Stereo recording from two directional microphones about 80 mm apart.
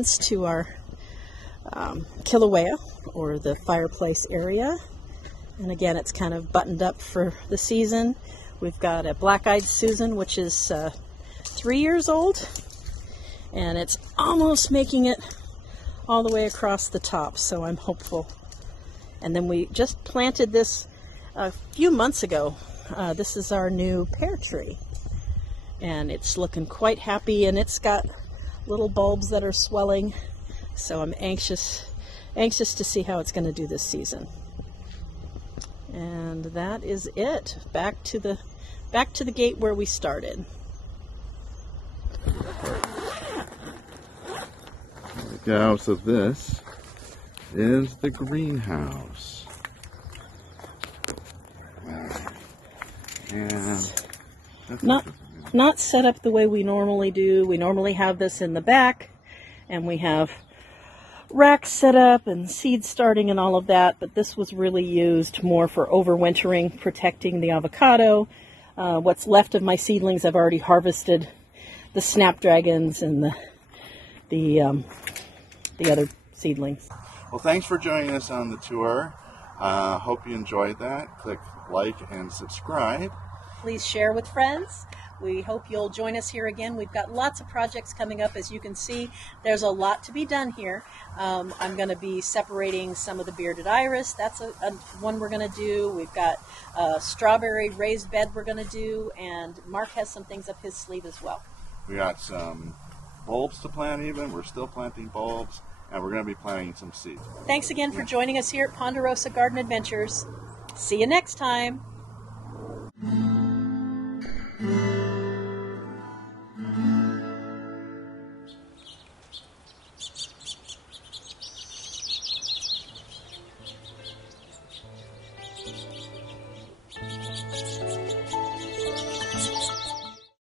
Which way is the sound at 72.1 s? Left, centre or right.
Right.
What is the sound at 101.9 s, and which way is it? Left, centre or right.
Speech, centre.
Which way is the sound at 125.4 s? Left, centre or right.
Centre.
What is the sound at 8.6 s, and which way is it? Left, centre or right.
A man's voice, right.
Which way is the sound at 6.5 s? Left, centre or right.
Centre.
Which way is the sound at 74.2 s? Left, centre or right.
Right.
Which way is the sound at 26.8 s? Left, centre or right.
Centre.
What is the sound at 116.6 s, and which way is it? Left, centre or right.
Music, centre.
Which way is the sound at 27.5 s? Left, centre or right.
Right.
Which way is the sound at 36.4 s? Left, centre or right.
Centre.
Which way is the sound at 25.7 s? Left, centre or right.
Centre.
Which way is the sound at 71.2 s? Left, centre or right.
Right.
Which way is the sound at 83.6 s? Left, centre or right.
Centre.